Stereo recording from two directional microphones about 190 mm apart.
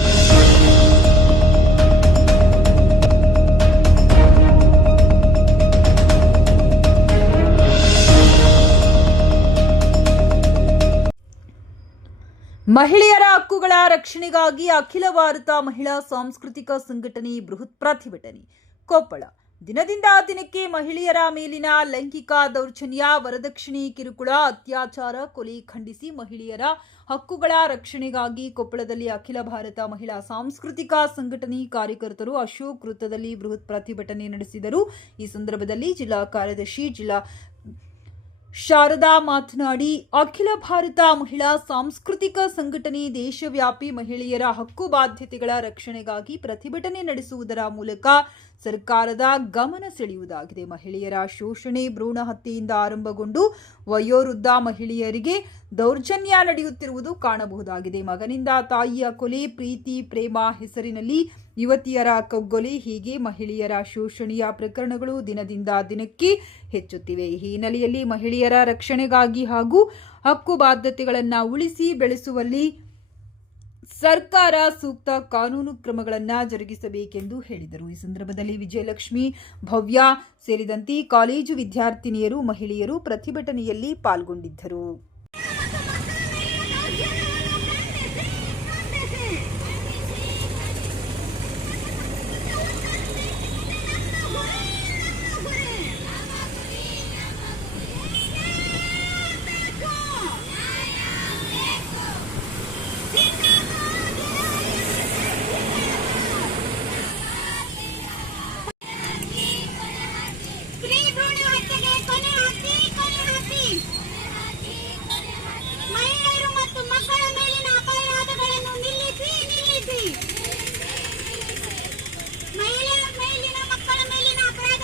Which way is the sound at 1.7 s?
Centre (ahead or behind).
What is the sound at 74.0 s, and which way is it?
A woman's voice, 30° left (ahead or behind).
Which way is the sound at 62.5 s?
30° left (ahead or behind).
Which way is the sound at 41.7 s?
25° left (ahead or behind).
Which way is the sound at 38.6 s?
20° left (ahead or behind).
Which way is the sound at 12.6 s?
20° left (ahead or behind).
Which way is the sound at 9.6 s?
Centre (ahead or behind).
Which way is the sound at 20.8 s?
20° left (ahead or behind).